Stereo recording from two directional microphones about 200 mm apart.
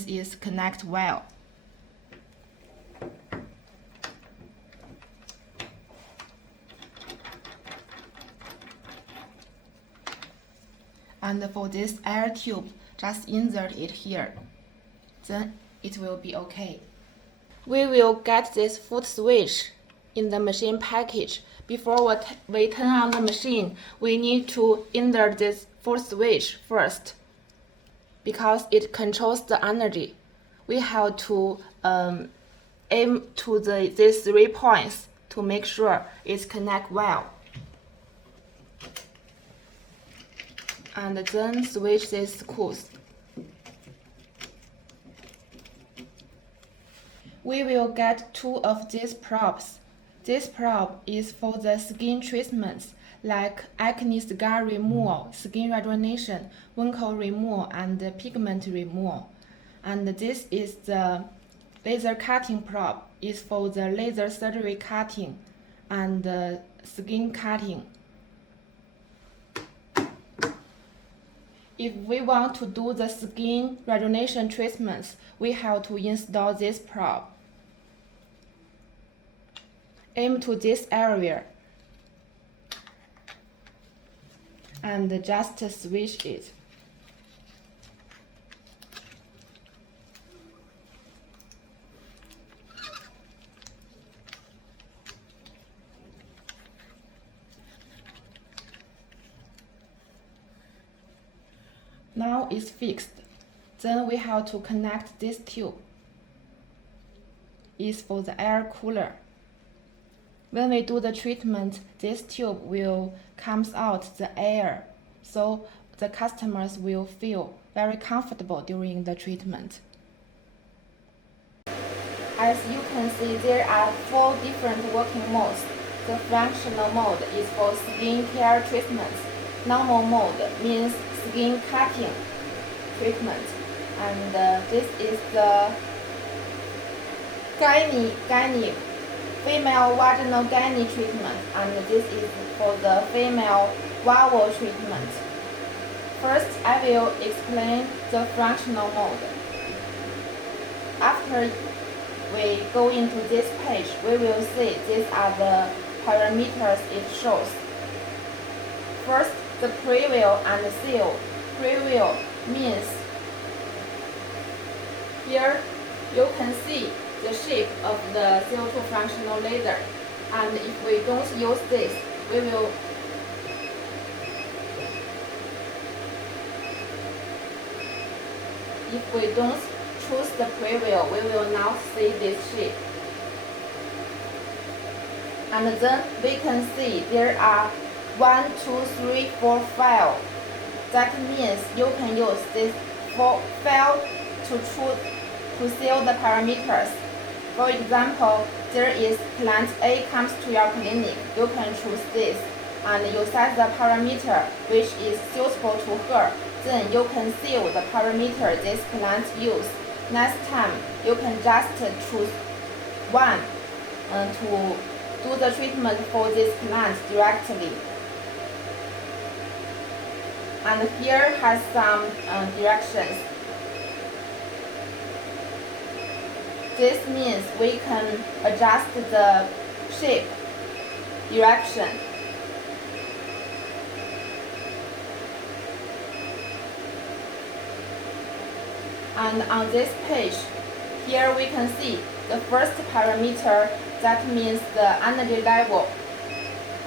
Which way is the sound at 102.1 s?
30° right (ahead or behind).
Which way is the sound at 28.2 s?
20° right (ahead or behind).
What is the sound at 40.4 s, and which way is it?
Typing, 5° left (ahead or behind).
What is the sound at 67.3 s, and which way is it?
A woman's voice, 35° right (ahead or behind).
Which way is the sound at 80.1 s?
40° right (ahead or behind).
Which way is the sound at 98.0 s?
10° left (ahead or behind).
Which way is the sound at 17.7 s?
20° right (ahead or behind).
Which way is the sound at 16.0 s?
20° right (ahead or behind).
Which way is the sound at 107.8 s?
35° right (ahead or behind).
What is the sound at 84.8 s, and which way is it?
A woman's voice, 45° right (ahead or behind).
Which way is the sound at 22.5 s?
25° right (ahead or behind).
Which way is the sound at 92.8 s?
5° left (ahead or behind).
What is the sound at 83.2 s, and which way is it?
Tick-tock, 5° left (ahead or behind).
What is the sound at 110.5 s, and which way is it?
Speech, 30° right (ahead or behind).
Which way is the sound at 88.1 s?
5° left (ahead or behind).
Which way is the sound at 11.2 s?
20° right (ahead or behind).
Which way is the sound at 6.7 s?
10° left (ahead or behind).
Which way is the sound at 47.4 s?
35° right (ahead or behind).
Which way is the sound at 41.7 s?
20° right (ahead or behind).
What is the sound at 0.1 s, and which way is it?
Speech, 30° right (ahead or behind).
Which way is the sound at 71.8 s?
30° right (ahead or behind).